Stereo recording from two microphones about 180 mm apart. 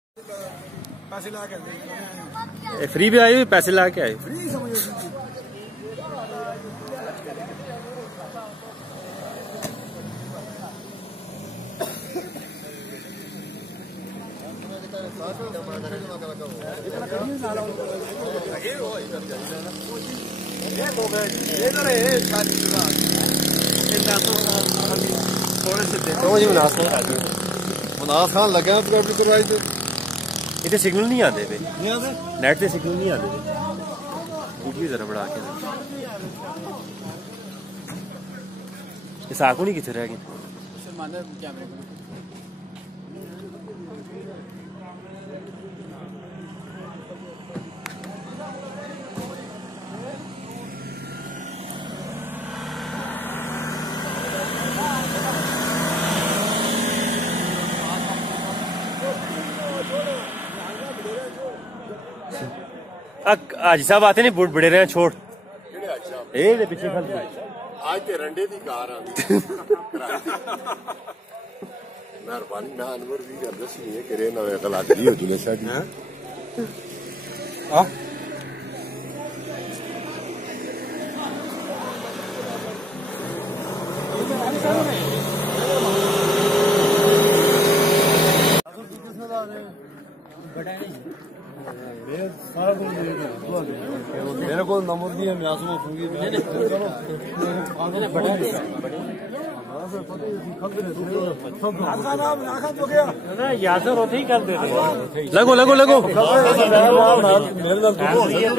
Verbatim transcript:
पैसे ला के फ्री भी आए, पैसे ला के आए फ्री समझ। मनास खान लगे करवाई इतने सिग्नल नहीं आते पे, नेट से सिग्नल नहीं आते वीडियो जरा बढ़ा के। साकू नहीं कितने रह गए हाजी साहब आते नहीं, बड़े रहे छोड़ ए पीछे आज ते रंडे दी कार मेहरबानी मैं अनवर भी कर दसी है करे नवे गलत दी हो जुले साडी हां आ मेरे को नंबर दिया मैं आसू सूंगी यासर होते ही कर देते लगो लगो लगो मेरे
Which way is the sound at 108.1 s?
20° left (ahead or behind).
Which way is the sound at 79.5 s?
35° right (ahead or behind).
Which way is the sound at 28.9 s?
55° right (ahead or behind).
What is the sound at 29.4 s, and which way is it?
Vehicle, 10° left (ahead or behind).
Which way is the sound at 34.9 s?
Centre (ahead or behind).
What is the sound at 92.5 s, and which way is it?
Speech, 60° left (ahead or behind).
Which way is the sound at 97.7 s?
25° right (ahead or behind).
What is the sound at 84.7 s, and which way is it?
Vehicle, centre (ahead or behind).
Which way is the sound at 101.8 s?
15° left (ahead or behind).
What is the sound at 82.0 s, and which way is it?
Vehicle, centre (ahead or behind).